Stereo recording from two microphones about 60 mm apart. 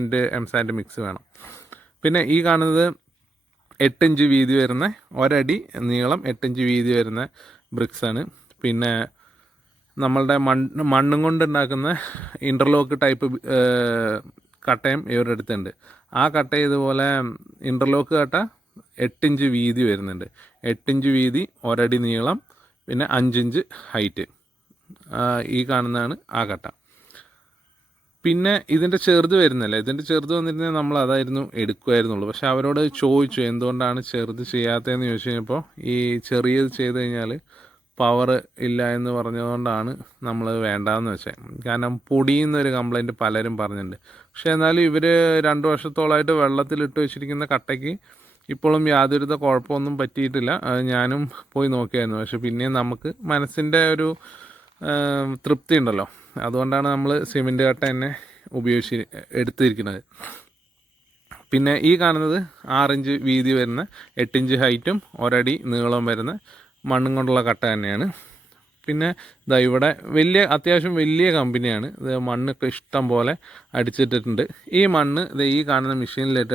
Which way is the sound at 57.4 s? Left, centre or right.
Centre.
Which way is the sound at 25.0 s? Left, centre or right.
Left.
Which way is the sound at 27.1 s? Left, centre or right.
Left.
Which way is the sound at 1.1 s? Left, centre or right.
Left.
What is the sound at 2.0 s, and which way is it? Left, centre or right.
Speech, left.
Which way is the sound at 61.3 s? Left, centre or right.
Centre.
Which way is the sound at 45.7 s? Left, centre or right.
Left.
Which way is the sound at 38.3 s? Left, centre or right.
Centre.